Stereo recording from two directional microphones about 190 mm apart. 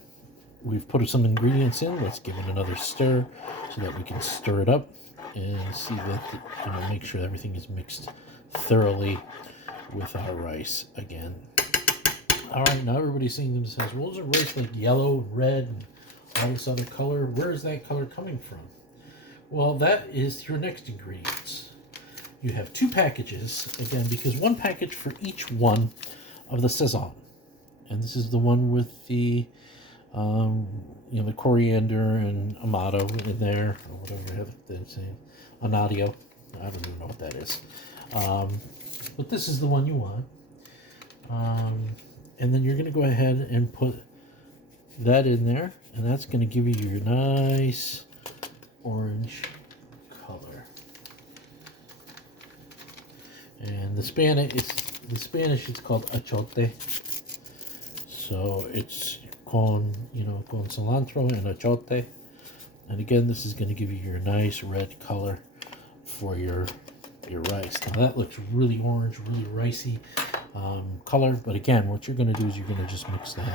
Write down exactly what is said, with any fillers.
We've put some ingredients in. Let's give it another stir so that we can stir it up and see that, you know, make sure everything is mixed thoroughly with our rice again. All right, now everybody's saying to themselves, well, doesn't rice like yellow, red, and all this other color? Where is that color coming from? Well, that is your next ingredients. You have two packages, again, because one package for each one of the sazon. And this is the one with the, um, you know, the coriander and amato in there, or whatever they're saying. Anadio. I don't even know what that is. Um, but this is the one you want. Um, and then you're going to go ahead and put that in there. And that's going to give you your nice orange color. And the Spanish, it's, the Spanish, it's called achote. So it's con, you know, con cilantro and achote. And again, this is going to give you your nice red color for your your rice. Now that looks really orange, really ricey um, color. But again, what you're going to do is you're going to just mix that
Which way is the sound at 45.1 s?
40° left (ahead or behind).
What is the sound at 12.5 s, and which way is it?
Dishes, 45° left (ahead or behind).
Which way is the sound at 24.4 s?
50° left (ahead or behind).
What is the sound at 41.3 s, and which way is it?
Speech, 55° left (ahead or behind).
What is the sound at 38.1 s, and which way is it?
Speech, 55° left (ahead or behind).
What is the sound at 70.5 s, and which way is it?
Speech, 50° left (ahead or behind).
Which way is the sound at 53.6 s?
50° left (ahead or behind).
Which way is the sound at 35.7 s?
50° left (ahead or behind).